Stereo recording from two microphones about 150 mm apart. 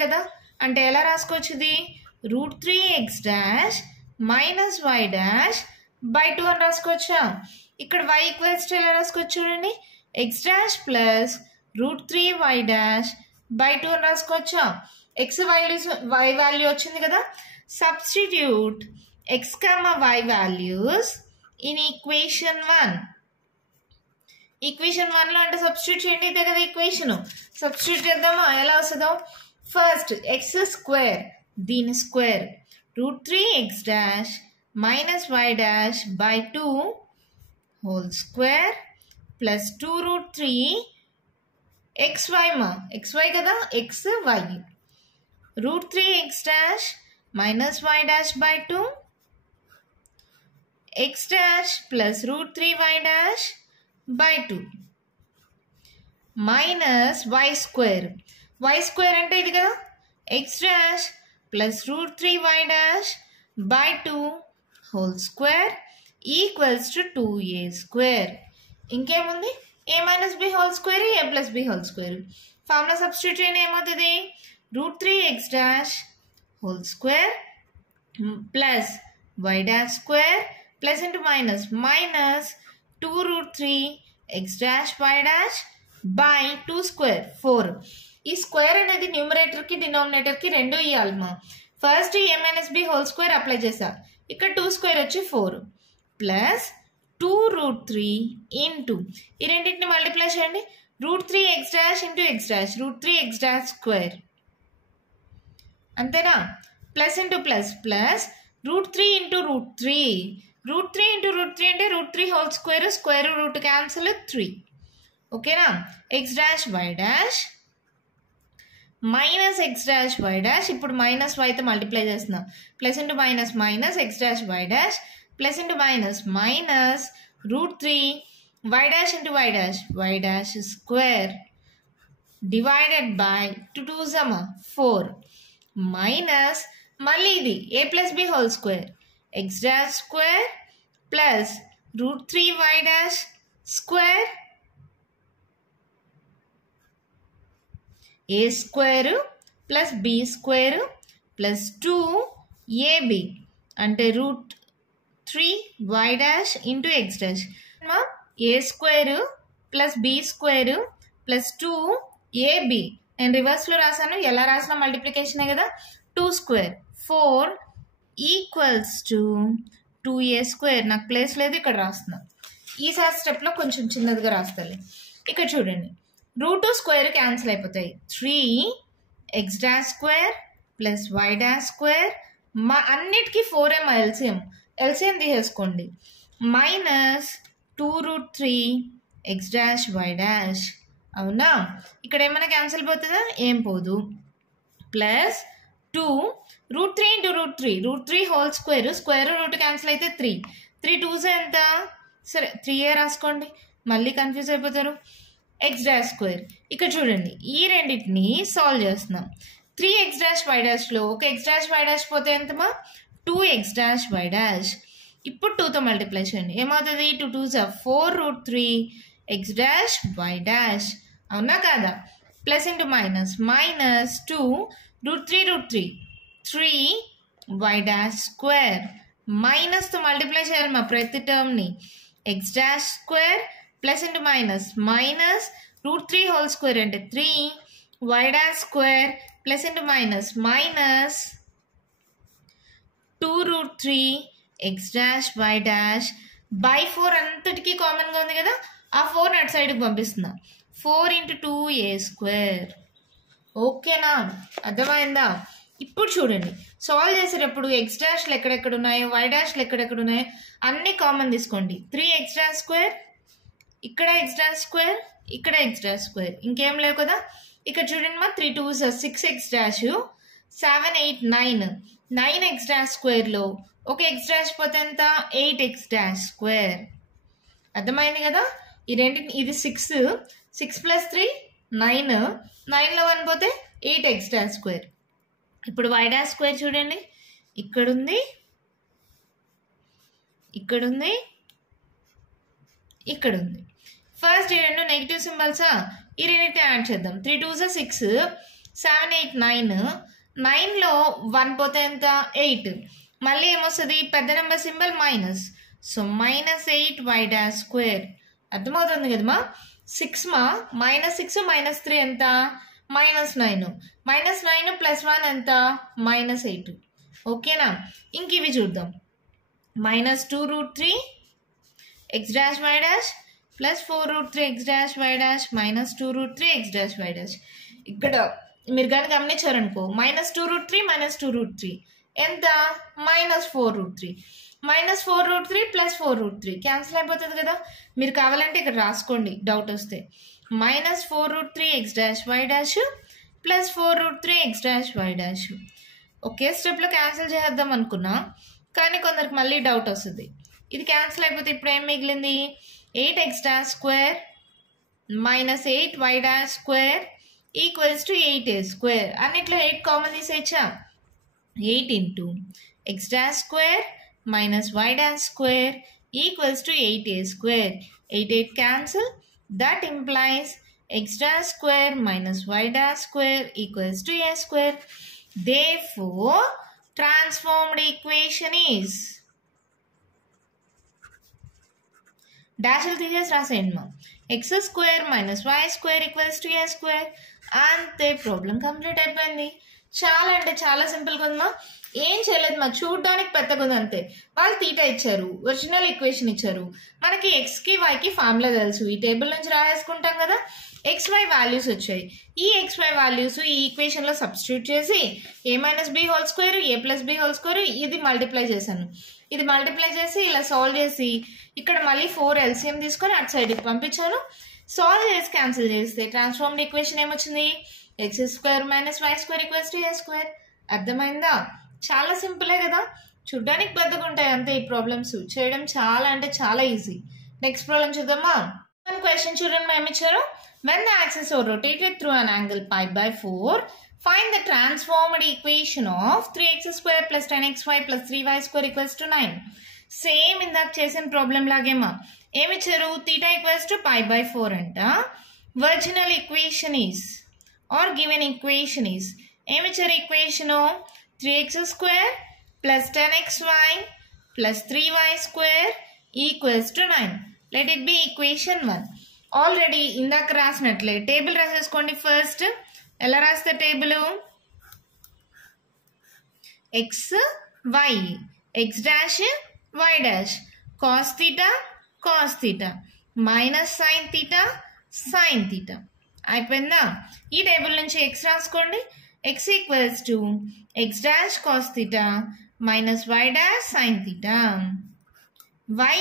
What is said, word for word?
కదా అంటే ఎలా రాసుకోవచ్చు ఇది root three X dash minus y dash by two అని రాసుకోవచ్చా ఇక్కడ y ఈక్వల్స్ టు ఎలా రాసుకోవచ్చు చూడండి X dash plus root three why dash by two అని రాసుకోవచ్చా ఎక్స్ వాల్యూస్ y వాల్యూ వచ్చింది కదా substitute x comma y values in equation one. Equation one lo ante substitute cheyandi ide kada equation substitute cheddama ela vastado first x square deen square root three x dash minus y dash by two whole square plus two root three xy ma xy kada x y root three x dash minus y dash by two x dash plus root three y dash by two minus y square y square ante idi kada x dash plus root three y dash by two whole square equals to two a square inkem undi a minus b whole square a plus b whole square formula substitute cheyandi em avutadi root three x dash whole square plus y dash square plus into minus minus two root three x dash y dash by two square four. ఈ square అనేది numerator కి denominator కి రెండు ఇయ్యాలమా first a minus b whole square apply చేసా ఇక్కడ two square వచ్చి four plus two root three into ఈ రెండింటిని మల్టిప్లై చేయండి root three x dash into x dash root three x dash square అంతేనా plus into plus plus root three into root three root three into root three అంటే root three whole square square root cancel three okay na x dash y dash minus x dash y dash ఇప్పుడు minus y తో multiply చేస్తున్నా plus into minus minus x dash y dash plus into minus minus root three y dash into y dash y dash square divided by two twos are four minus మళ్ళీ ఇది a plus b whole square x dash square plus root three y dash square a square plus b square plus two a b అంటే root three y dash into x dash a square plus b square plus two a b నేను reverse లో రాసాను ఎలా రాసినా multiplication కదా two square four equals to two a square నాకు place లేదు ఇక్కడ రాస్తున్నా ఈసారి స్టెప్ లో కొంచెం చిన్నదిగా రాస్తాను ఇక్కడ చూడండి రూట్ two స్క్వేర్ క్యాన్సిల్ అయిపోతాయి three x dash square plus y dash square మా అన్నిటికీ four ఏమో ఎల్సిఎం ఎల్సిఎం తీసేసుకోండి minus two root three x dash y dash అవునా ఇక్కడ ఏమైనా క్యాన్సిల్ పోతుందా ఏం పోదు plus two root three into root three root three whole square square root cancel అయితే three three twos ఎంత సరే three ఏ రాసుకోండి మళ్ళీ కన్ఫ్యూజ్ అయిపోతారు x dash square ఇక్కడ చూడండి ఈ రెండిటిని సాల్వ్ చేస్తున్నాం three x dash y dash లో ఒక x dash y dash పోతే ఎంతమా two x dash y dash ఇప్పుడు two తో మల్టిప్లై చేయండి ఏమవుతుంది two twos are four root three x dash y dash అవునా కాదా plus into minus minus two root three root three three y dash square minus to multiply చేయాలి మా ప్రతి term ని x dash square plus into minus minus root three whole square అంటే three y dash square plus into minus minus two root three x dash y dash by four అంతటికి common గా ఉంది కదా ఆ four అటు side కి పంపిస్తున్నా four into two a square ఓకేనా, అర్థమైందా? ఇప్పుడు చూడండి, సాల్వ్ చేసేటప్పుడు ఎక్స్ డాష్లు ఎక్కడెక్కడ ఉన్నాయో, వై డాష్లు ఎక్కడెక్కడ ఉన్నాయో అన్నీ కామన్ తీసుకోండి. త్రీ ఎక్స్ డాష్ స్క్వేర్, ఇక్కడ ఎక్స్ డాష్ స్క్వేర్, ఇక్కడ ఎక్స్ డాష్ స్క్వేర్, ఇంకేం లేవు కదా. ఇక్కడ చూడండి మా three two six X dash, seven eight nine, nine X dash స్క్వేర్లో ఒక ఎక్స్ డాష్ పోతే ఎంత, ఎయిట్ ఎక్స్ డాష్ స్క్వేర్. అర్థమైంది కదా? ఈ రెండింటిని, ఇది six, six plus three nine, నైన్లో వన్ పోతే ఎయిట్ ఎక్స్ డాష్ స్క్వేర్. ఇప్పుడు వై డాష్ స్క్వేర్ చూడండి, ఇక్కడుంది, ఇక్కడుంది, ఇక్కడుంది. ఫస్ట్ ఈ రెండు నెగిటివ్ సింబల్సా, ఈ రెండింటిని యాడ్ చేద్దాం. త్రీ టూ జా సిక్స్, సెవెన్ ఎయిట్ నైన్, నైన్లో వన్ పోతే ఎంత, ఎయిట్. మళ్ళీ ఏమొస్తుంది, పెద్ద number symbol minus, so minus eight why dash square. అర్థమవుతుంది కదమ్మా? సిక్స్ మా మైనస్ సిక్స్ మైనస్ త్రీ ఎంత, minus nine, minus nine plus one ఎంత, మైనస్ ఎయిట్. ఓకేనా? ఇంక ఇవి చూద్దాం. Minus two root three X dash why dash plus four root three X dash why dash minus two root three X dash why dash. ఇక్కడ మీరు కానీ గమనించారనుకో, minus two root three minus two root three ఎంత, minus four root three, minus four root three plus four root three cancel అయిపోతుంది కదా. మీరు కావాలంటే ఇక్కడ రాసుకోండి డౌట్ వస్తే. Minus four root three X dash why dash plus four root three X dash why dash. ఒకే స్టెప్లో cancel చేద్దాం అనుకున్నా, కానీ కొందరికి మళ్ళీ డౌట్ వస్తుంది. ఇది క్యాన్సిల్ అయిపోతే ఇప్పుడు ఏం మిగిలింది, eight X dash square minus eight why dash square equals to eight A square. అన్నిట్లో eight common తీసేయచ్చా, eight into X dash square minus y dash square equals to eight A square. Eight eight cancel, that implies X dash square minus y dash square equals to A square. Therefore, transformed equation is డాష్లు తీసేసి రాసేయండి మా, X square minus y square equals to A square. అంతే, problem complete అయిపోయింది. చాలా అంటే చాలా సింపుల్గా ఉందమ్మా. ఏం చేయలేదు మా, చూడడానికి పెద్దగా ఉంది అంతే. వాళ్ళు తీటా ఇచ్చారు, ఒరిజినల్ ఈక్వేషన్ ఇచ్చారు, మనకి ఎక్స్కి వైకి ఫార్ములా తెలుసు, ఈ టేబుల్ నుంచి రాసేసుకుంటాం కదా. ఎక్స్ వై వాల్యూస్ వచ్చాయి, ఈ ఎక్స్ వై వాల్యూస్ ఈ ఈక్వేషన్లో సబ్స్టిట్యూట్ చేసి ఏ మైనస్ బి హోల్ స్క్వేర్ ఏ ప్లస్ బి హోల్ స్క్వేర్ ఇది మల్టిప్లై చేశాను. ఇది మల్టిప్లై చేసి ఇలా సాల్వ్ చేసి ఇక్కడ మళ్ళీ ఫోర్ ఎల్సిఎం తీసుకొని అటు సైడ్కి పంపించాను. సాల్వ్ చేసి క్యాన్సిల్ చేస్తే ట్రాన్స్ఫార్మ్డ్ ఈక్వేషన్ ఏమొచ్చింది, X square minus y square equals to A square. అర్థమైందా? చాలా సింపులే కదా, చూడ్డానికి పెద్దగా ఉంటాయి అంతే. ఈ ప్రాబ్లమ్స్ చేయడం చాలా అంటే చాలా ఈజీ. నెక్స్ట్ ప్రాబ్లం చూద్దామా. క్వశ్చన్ చూడండి, మేము ఇచ్చారు. When the axis is rotated through an angle pi by four, find the transformed equation of three x square plus ten x y plus three y square equals to nine. Same ఇందాక చేసిన problem లాగేమా. ఏమి ఇచ్చారు, theta equals to pi by four అంట. Original equation is or given equation is ఏమి ఇచ్చారు, equation three x square plus ten x y plus three y square equals to nine. Let it be equation one. Already ఇందాక రాసినట్లే table రాసేసుకోండి. First ఎలా రాస్తే table, X why X dash why dash cos theta cos theta minus sine theta sine theta. అయిపోయిందా? ఈ table నుంచి X రాసుకోండి. X equals to X dash cos theta minus y dash sine theta. Why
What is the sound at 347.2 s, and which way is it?
Speech, 50° right (ahead or behind).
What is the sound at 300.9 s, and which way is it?
A woman's voice, 55° right (ahead or behind).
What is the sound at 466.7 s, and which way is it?
A woman's voice, 55° right (ahead or behind).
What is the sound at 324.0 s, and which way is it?
A woman's voice, 50° right (ahead or behind).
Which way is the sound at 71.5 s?
35° right (ahead or behind).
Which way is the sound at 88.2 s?
35° right (ahead or behind).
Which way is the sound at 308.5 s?
35° right (ahead or behind).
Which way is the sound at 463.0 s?
55° right (ahead or behind).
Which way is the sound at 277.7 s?
45° right (ahead or behind).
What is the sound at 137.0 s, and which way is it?
A woman's voice, 40° right (ahead or behind).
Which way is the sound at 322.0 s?
50° right (ahead or behind).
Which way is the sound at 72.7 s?
45° right (ahead or behind).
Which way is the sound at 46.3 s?
50° right (ahead or behind).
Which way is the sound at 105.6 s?
40° right (ahead or behind).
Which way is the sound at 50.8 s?
45° right (ahead or behind).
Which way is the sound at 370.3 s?
45° right (ahead or behind).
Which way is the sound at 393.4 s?
35° right (ahead or behind).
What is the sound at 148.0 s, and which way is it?
A woman's voice, 45° right (ahead or behind).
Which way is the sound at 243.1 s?
55° right (ahead or behind).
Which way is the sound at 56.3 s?
45° right (ahead or behind).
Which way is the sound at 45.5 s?
50° right (ahead or behind).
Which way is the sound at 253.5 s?
30° right (ahead or behind).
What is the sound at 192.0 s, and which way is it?
A woman's voice, 50° right (ahead or behind).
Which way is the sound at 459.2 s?
30° right (ahead or behind).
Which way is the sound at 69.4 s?
40° right (ahead or behind).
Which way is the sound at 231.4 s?
55° right (ahead or behind).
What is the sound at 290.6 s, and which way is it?
A woman's voice, 50° right (ahead or behind).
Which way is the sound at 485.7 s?
50° right (ahead or behind).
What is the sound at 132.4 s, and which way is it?
A woman's voice, 50° right (ahead or behind).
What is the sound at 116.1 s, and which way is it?
A woman's voice, 45° right (ahead or behind).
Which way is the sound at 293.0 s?
50° right (ahead or behind).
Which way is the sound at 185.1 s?
40° right (ahead or behind).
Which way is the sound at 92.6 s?
40° right (ahead or behind).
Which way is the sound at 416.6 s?
40° right (ahead or behind).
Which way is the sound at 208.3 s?
50° right (ahead or behind).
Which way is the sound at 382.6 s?
45° right (ahead or behind).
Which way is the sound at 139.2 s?
50° right (ahead or behind).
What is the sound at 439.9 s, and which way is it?
A woman's voice, 40° right (ahead or behind).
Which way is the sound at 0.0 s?
45° right (ahead or behind).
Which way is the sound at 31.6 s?
45° right (ahead or behind).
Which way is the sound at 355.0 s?
45° right (ahead or behind).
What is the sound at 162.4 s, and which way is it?
A woman's voice, 50° right (ahead or behind).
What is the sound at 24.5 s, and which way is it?
A woman's voice, 50° right (ahead or behind).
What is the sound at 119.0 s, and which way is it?
A woman's voice, 45° right (ahead or behind).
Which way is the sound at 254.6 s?
35° right (ahead or behind).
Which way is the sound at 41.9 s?
45° right (ahead or behind).